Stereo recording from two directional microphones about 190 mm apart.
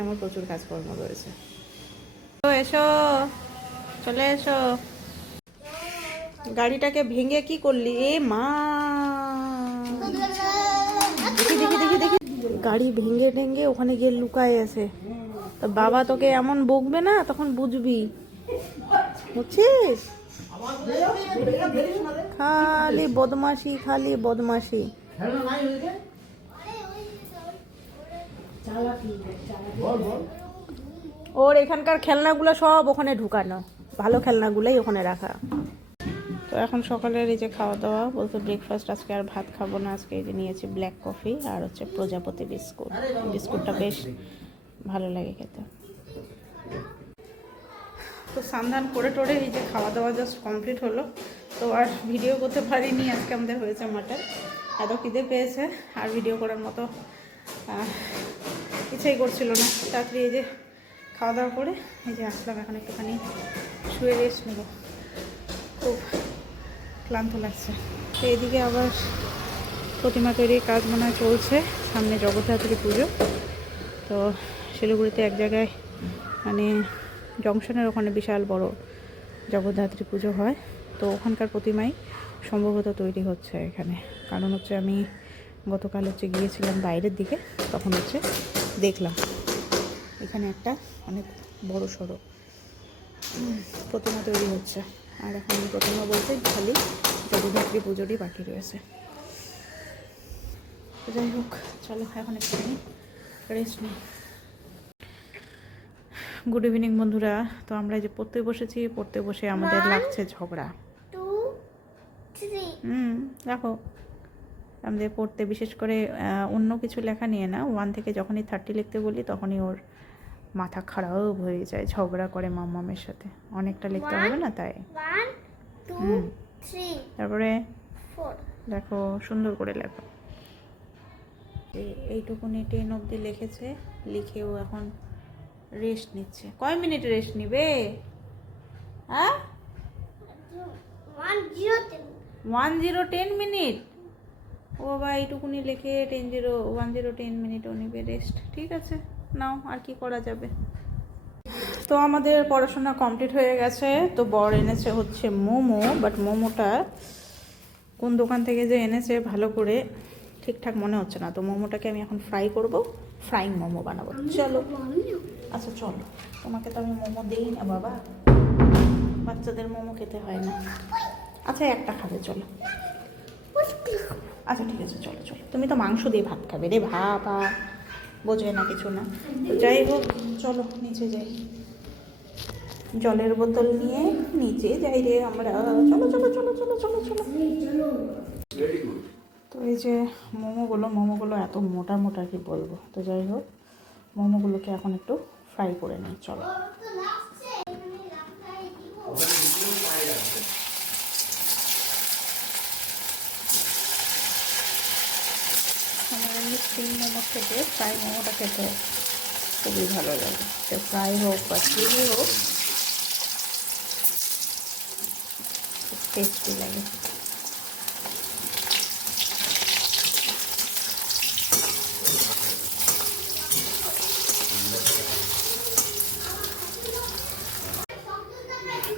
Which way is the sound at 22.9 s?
15° right (ahead or behind).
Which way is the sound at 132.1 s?
5° left (ahead or behind).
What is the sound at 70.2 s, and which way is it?
Speech, 5° right (ahead or behind).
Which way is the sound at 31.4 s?
5° left (ahead or behind).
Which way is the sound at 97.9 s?
10° right (ahead or behind).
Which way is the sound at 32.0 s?
10° right (ahead or behind).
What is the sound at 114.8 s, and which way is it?
A child's voice, centre (ahead or behind).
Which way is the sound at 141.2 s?
5° right (ahead or behind).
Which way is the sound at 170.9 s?
Centre (ahead or behind).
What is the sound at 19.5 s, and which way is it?
A woman's voice, 15° right (ahead or behind).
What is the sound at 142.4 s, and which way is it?
Speech, 5° left (ahead or behind).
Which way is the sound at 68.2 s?
10° right (ahead or behind).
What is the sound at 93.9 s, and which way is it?
Speech, 15° right (ahead or behind).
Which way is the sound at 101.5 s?
5° right (ahead or behind).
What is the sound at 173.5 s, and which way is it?
Dog, 20° right (ahead or behind).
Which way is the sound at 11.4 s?
10° right (ahead or behind).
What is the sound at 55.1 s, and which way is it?
A woman's voice, 15° right (ahead or behind).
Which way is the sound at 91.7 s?
20° right (ahead or behind).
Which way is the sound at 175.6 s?
10° right (ahead or behind).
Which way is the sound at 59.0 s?
5° right (ahead or behind).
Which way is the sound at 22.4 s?
15° right (ahead or behind).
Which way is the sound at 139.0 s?
20° left (ahead or behind).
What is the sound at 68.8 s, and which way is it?
Speech, 15° right (ahead or behind).